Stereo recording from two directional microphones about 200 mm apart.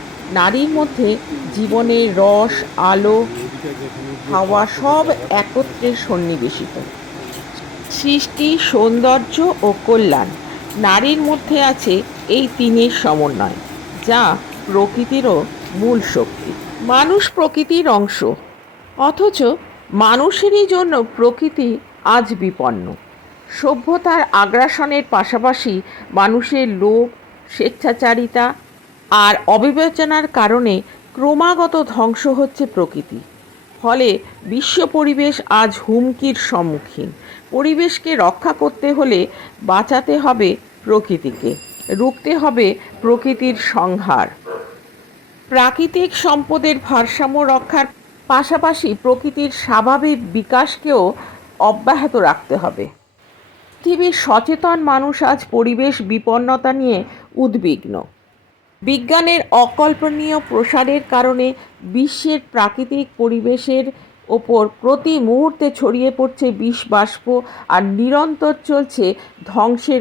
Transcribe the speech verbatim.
নারীর মধ্যে জীবনের রস, আলো, হাওয়া সব একত্রে সন্নিবেশিত। সৃষ্টি, সৌন্দর্য ও কল্যাণ, নারীর মধ্যে আছে এই তিনের সমন্বয়, যা প্রকৃতিরও মূল শক্তি। মানুষ প্রকৃতির অংশ, অথচ মানুষেরই জন্য প্রকৃতি আজ বিপন্ন। সভ্যতার আগ্রাসনের পাশাপাশি মানুষের লোভ, স্বেচ্ছাচারিতা আর অবিবেচনার কারণে ক্রমাগত ধ্বংস হচ্ছে প্রকৃতি। ফলে বিশ্ব পরিবেশ আজ হুমকির সম্মুখীন। পরিবেশকে রক্ষা করতে হলে বাঁচাতে হবে প্রকৃতিকে, রুখতে হবে প্রকৃতির সংহার। প্রাকৃতিক সম্পদের ভারসাম্য রক্ষার পাশাপাশি প্রকৃতির স্বাভাবিক বিকাশকেও অব্যাহত রাখতে হবে। পৃথিবীর সচেতন মানুষ আজ পরিবেশ বিপন্নতা নিয়ে উদ্বিগ্ন। বিজ্ঞানের অকল্পনীয় প্রসারের কারণে বিশ্বের প্রাকৃতিক পরিবেশের ওপর প্রতি মুহূর্তে ছড়িয়ে পড়ছে বিষবাষ্প আর নিরন্তর চলছে ধ্বংসের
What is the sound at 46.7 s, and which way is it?
A woman's voice, 30° left (ahead or behind).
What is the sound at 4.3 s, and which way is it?
Speech, 20° left (ahead or behind).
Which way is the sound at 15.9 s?
15° left (ahead or behind).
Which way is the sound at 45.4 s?
30° left (ahead or behind).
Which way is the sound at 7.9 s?
35° left (ahead or behind).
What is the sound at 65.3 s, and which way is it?
Speech, 5° left (ahead or behind).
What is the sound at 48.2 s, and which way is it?
Speech, 20° left (ahead or behind).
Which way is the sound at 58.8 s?
30° left (ahead or behind).